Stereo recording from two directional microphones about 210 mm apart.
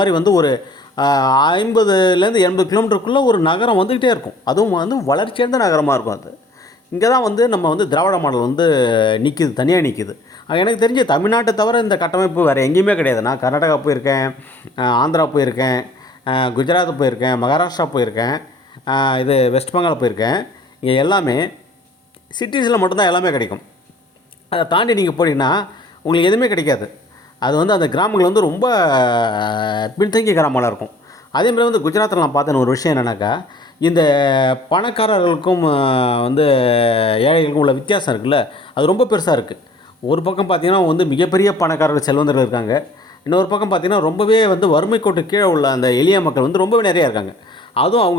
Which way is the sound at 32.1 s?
15° left (ahead or behind).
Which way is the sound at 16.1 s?
25° left (ahead or behind).